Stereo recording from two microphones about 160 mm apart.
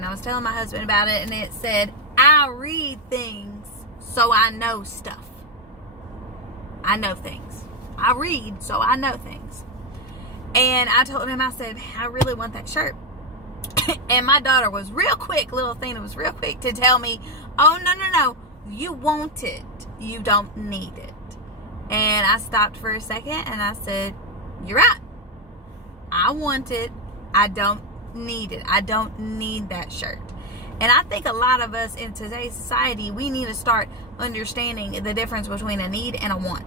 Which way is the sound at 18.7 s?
15° left (ahead or behind).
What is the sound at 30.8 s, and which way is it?
A woman's voice, 25° left (ahead or behind).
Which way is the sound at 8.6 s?
15° left (ahead or behind).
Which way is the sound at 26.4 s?
20° left (ahead or behind).